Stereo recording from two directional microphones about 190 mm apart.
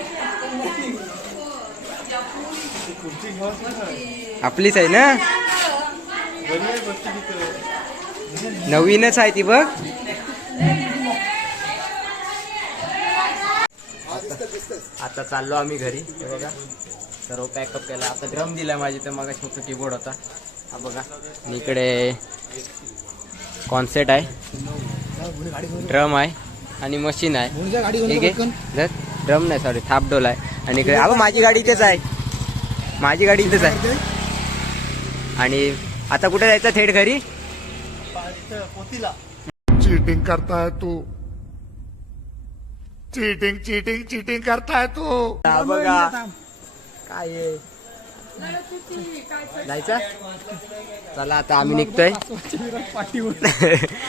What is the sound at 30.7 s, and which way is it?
Speech, 15° left (ahead or behind).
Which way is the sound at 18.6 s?
5° right (ahead or behind).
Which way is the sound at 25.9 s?
Centre (ahead or behind).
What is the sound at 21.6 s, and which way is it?
Speech, centre (ahead or behind).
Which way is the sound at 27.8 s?
30° right (ahead or behind).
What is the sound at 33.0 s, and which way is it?
Speech, 10° left (ahead or behind).